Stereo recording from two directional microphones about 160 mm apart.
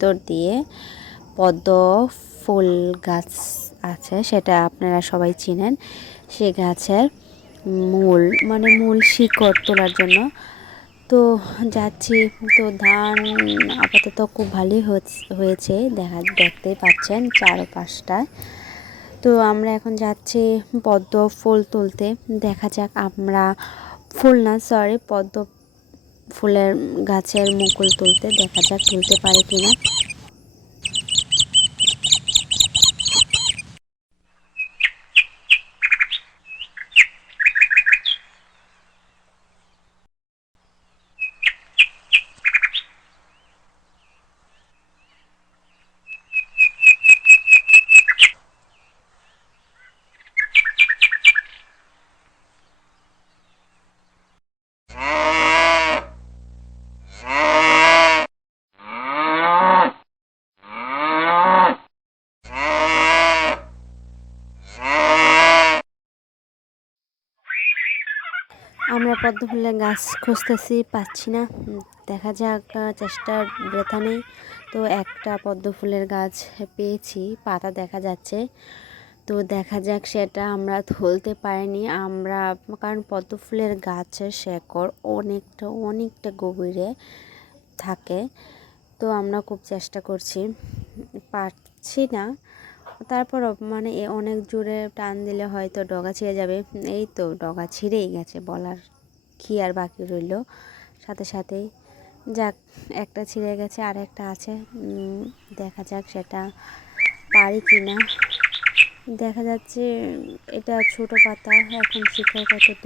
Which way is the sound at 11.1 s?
40° left (ahead or behind).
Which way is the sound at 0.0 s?
40° left (ahead or behind).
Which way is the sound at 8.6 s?
Centre (ahead or behind).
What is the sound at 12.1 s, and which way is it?
Bird, centre (ahead or behind).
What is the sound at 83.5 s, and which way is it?
A woman's voice, 45° left (ahead or behind).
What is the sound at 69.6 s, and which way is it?
A woman's voice, 50° left (ahead or behind).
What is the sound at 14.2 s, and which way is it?
A woman's voice, 45° left (ahead or behind).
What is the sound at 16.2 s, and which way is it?
Bird, centre (ahead or behind).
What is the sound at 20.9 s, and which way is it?
Speech, 50° left (ahead or behind).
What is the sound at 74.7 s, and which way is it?
A woman's voice, 40° left (ahead or behind).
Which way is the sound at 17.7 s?
25° left (ahead or behind).